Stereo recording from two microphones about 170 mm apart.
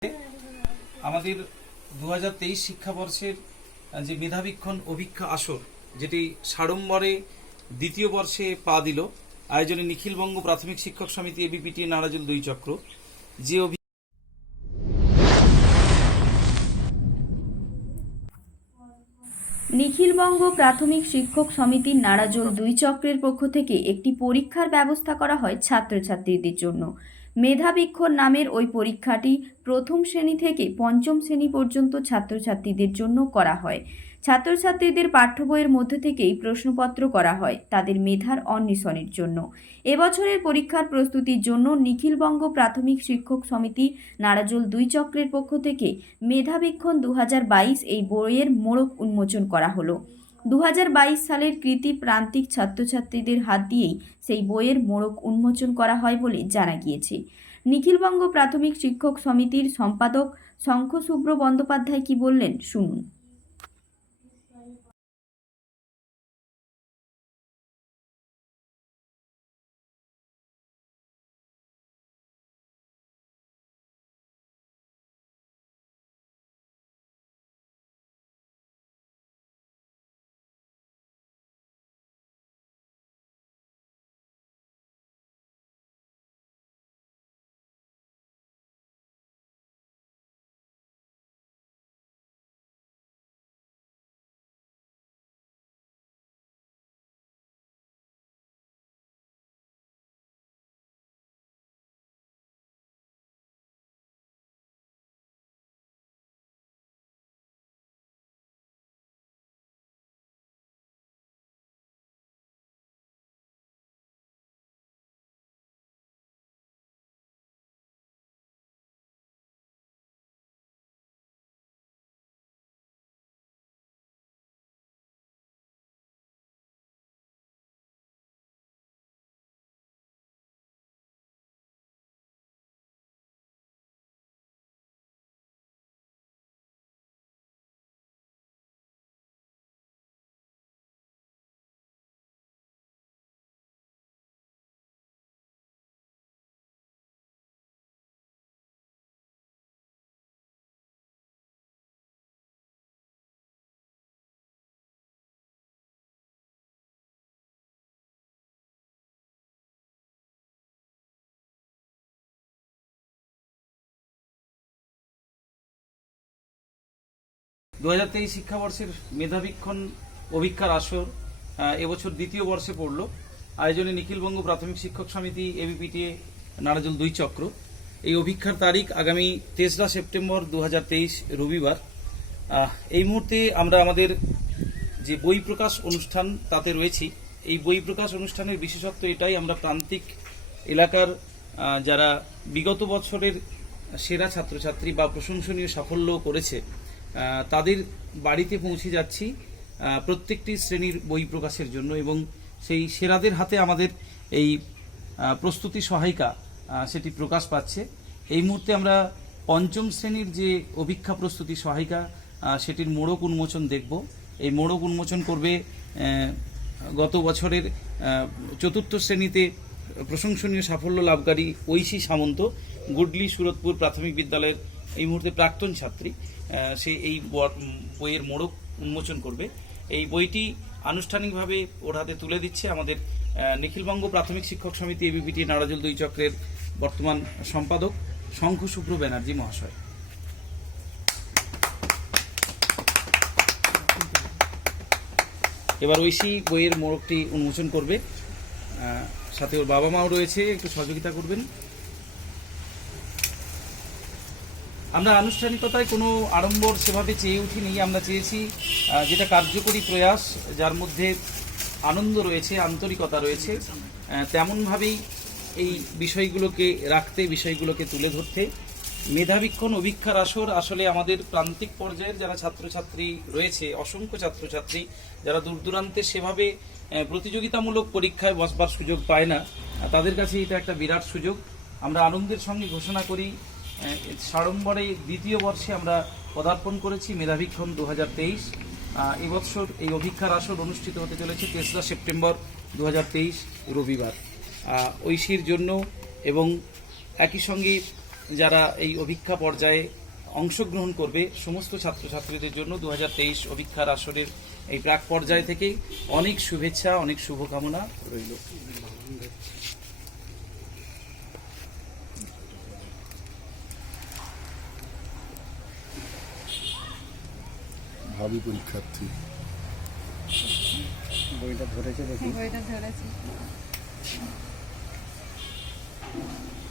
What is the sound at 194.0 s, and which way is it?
Speech, 80° left.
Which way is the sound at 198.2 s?
90° left.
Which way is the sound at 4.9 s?
65° right (ahead or behind).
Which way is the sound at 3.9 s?
30° right (ahead or behind).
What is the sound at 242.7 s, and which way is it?
Clapping, 55° left (ahead or behind).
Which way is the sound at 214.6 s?
80° left.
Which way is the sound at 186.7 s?
50° left (ahead or behind).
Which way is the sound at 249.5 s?
80° left.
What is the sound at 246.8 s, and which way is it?
A man's voice, 60° left (ahead or behind).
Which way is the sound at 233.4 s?
45° left (ahead or behind).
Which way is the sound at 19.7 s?
10° left (ahead or behind).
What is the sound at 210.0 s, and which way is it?
A man's voice, 65° left (ahead or behind).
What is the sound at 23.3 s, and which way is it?
A woman's voice, 10° left (ahead or behind).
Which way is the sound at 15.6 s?
Centre (ahead or behind).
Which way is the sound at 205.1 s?
65° left (ahead or behind).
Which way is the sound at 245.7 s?
45° left (ahead or behind).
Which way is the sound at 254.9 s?
75° left (ahead or behind).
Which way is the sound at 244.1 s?
10° right (ahead or behind).